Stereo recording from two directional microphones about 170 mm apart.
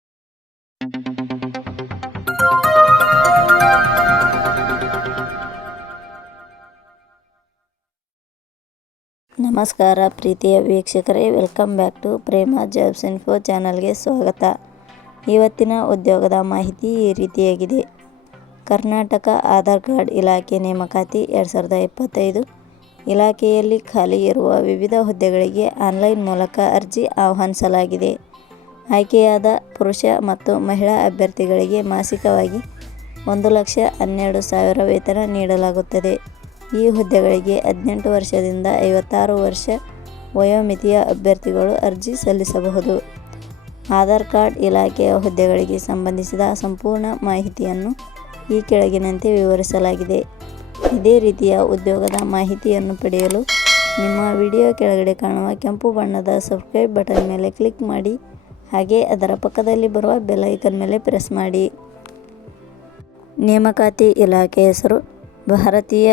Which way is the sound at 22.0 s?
40° left (ahead or behind).